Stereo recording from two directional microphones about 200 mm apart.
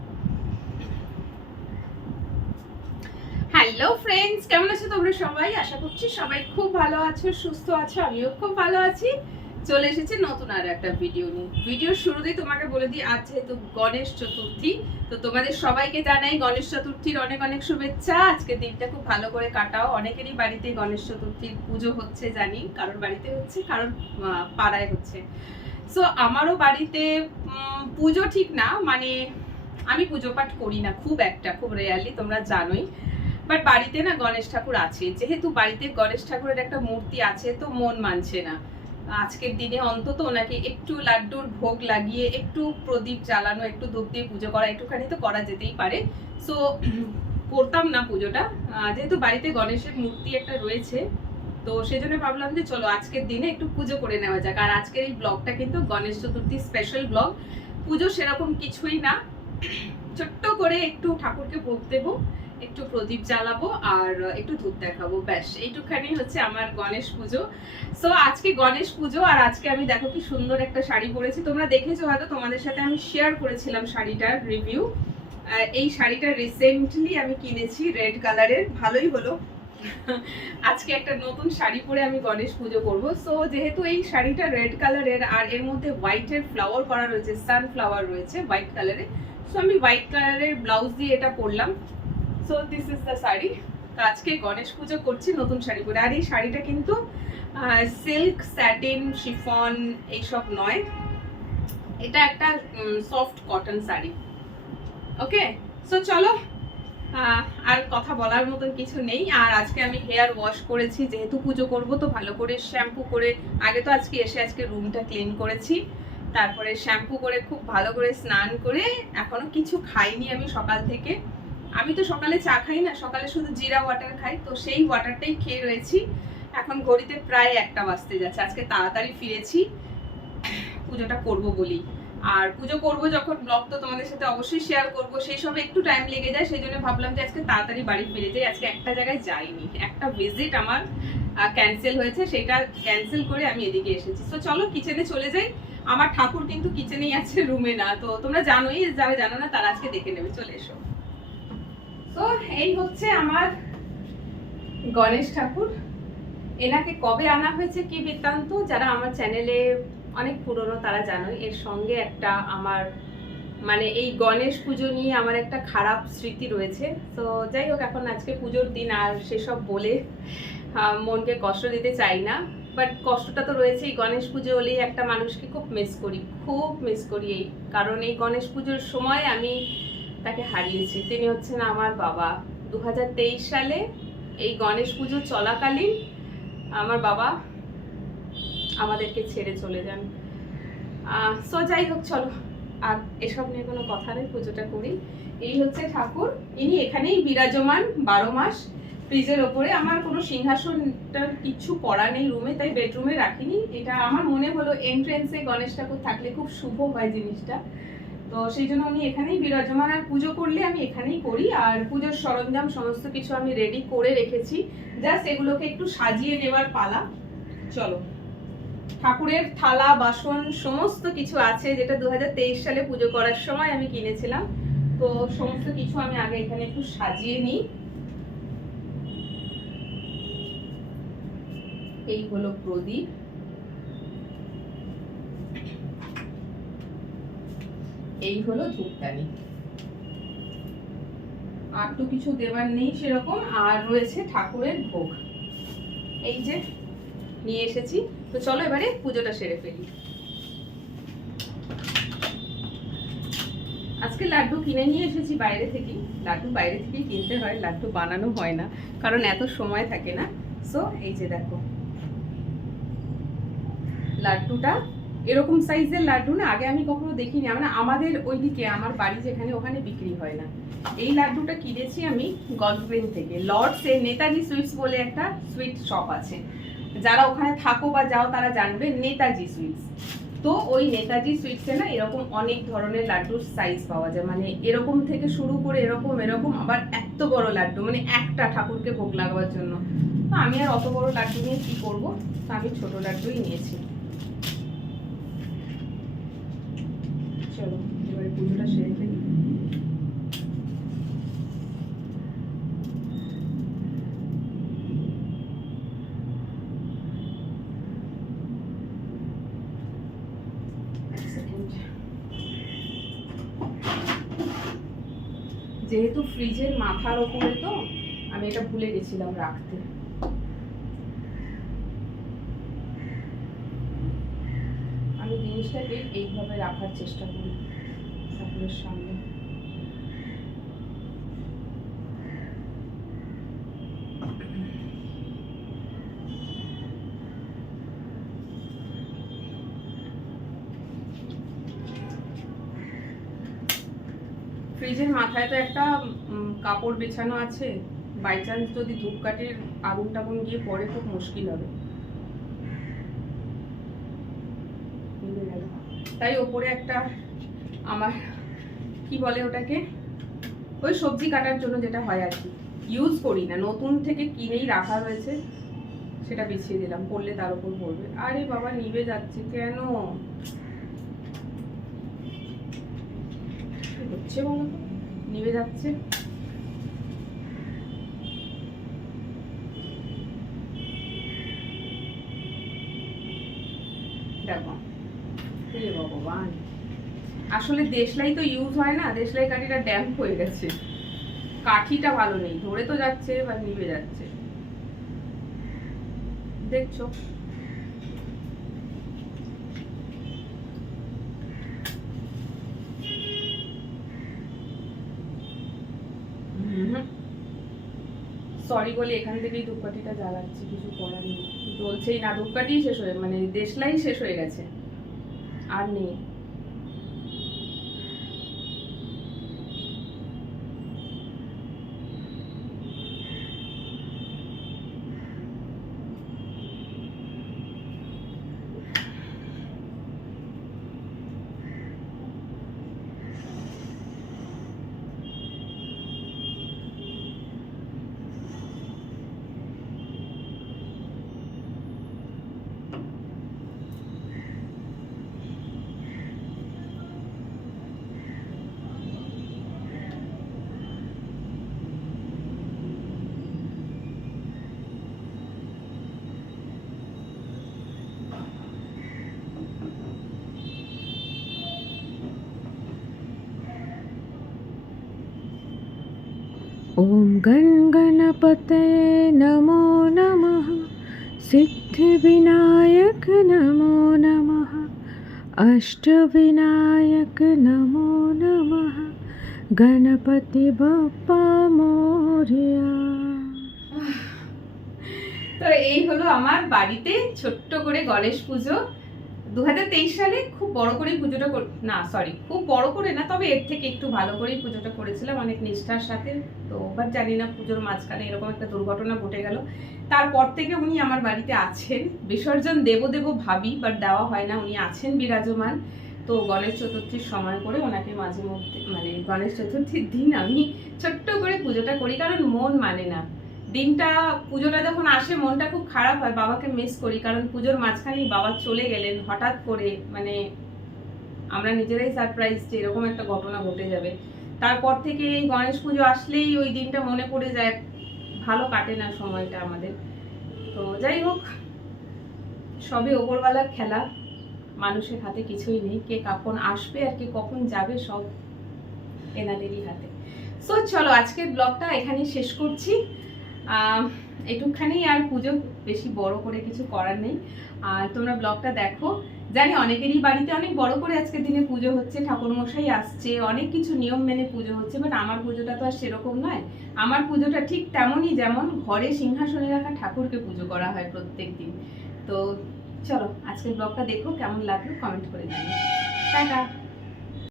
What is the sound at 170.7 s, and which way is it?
A woman's voice, 5° right (ahead or behind).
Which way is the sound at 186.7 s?
5° right (ahead or behind).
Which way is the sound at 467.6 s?
Centre (ahead or behind).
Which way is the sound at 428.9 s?
15° left (ahead or behind).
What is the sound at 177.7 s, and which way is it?
A woman's voice, 5° right (ahead or behind).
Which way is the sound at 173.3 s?
5° right (ahead or behind).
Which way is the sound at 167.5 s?
10° right (ahead or behind).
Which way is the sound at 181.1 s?
5° right (ahead or behind).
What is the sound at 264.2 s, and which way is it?
A woman's voice, 15° right (ahead or behind).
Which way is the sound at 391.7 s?
5° right (ahead or behind).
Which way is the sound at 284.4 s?
10° right (ahead or behind).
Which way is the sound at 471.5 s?
5° left (ahead or behind).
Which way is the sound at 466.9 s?
10° left (ahead or behind).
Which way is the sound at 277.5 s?
5° right (ahead or behind).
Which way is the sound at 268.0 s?
10° right (ahead or behind).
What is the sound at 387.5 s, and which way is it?
A woman's voice, 10° right (ahead or behind).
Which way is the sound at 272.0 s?
10° right (ahead or behind).